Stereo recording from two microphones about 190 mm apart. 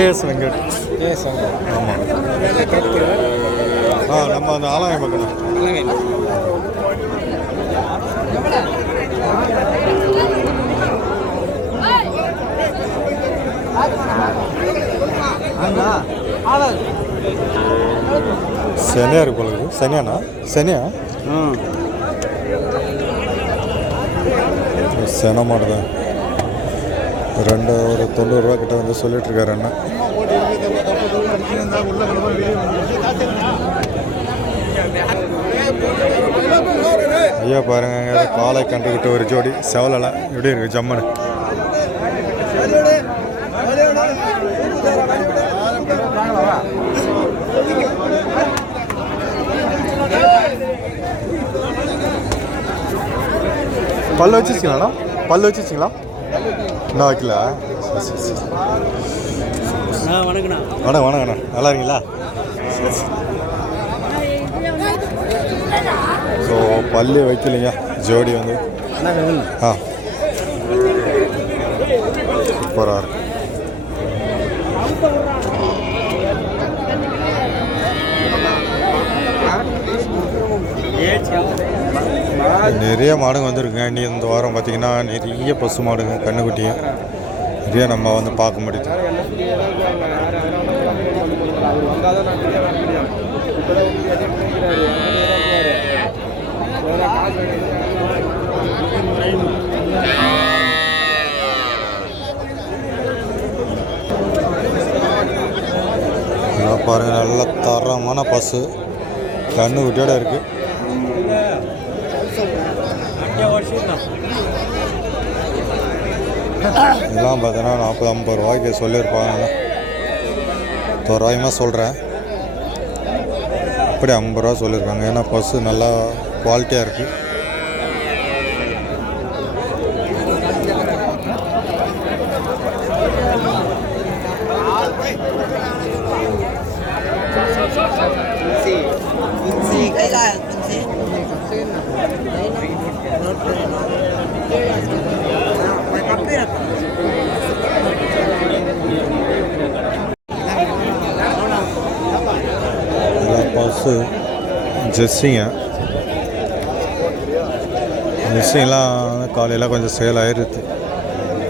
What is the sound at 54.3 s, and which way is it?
Speech, 20° right (ahead or behind).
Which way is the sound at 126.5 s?
10° left (ahead or behind).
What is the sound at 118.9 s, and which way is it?
Speech, 10° left (ahead or behind).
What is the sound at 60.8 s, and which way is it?
A man's voice, 10° left (ahead or behind).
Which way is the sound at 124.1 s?
5° left (ahead or behind).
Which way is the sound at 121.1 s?
15° left (ahead or behind).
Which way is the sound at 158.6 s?
Centre (ahead or behind).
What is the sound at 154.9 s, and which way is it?
A man's voice, 5° right (ahead or behind).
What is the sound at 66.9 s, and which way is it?
A man's voice, 20° left (ahead or behind).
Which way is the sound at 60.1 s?
45° left (ahead or behind).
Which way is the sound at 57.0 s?
25° right (ahead or behind).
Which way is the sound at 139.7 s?
50° right (ahead or behind).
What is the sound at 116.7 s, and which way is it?
Speech, 60° right (ahead or behind).